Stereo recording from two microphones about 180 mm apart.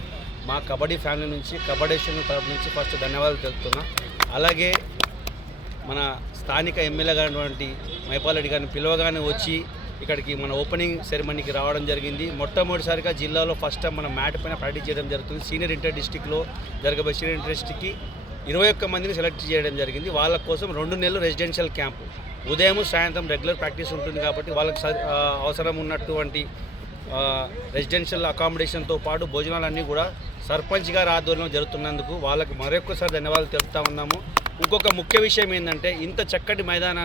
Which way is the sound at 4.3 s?
15° left (ahead or behind).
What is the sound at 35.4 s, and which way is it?
Speech, 15° left (ahead or behind).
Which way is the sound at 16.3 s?
15° left (ahead or behind).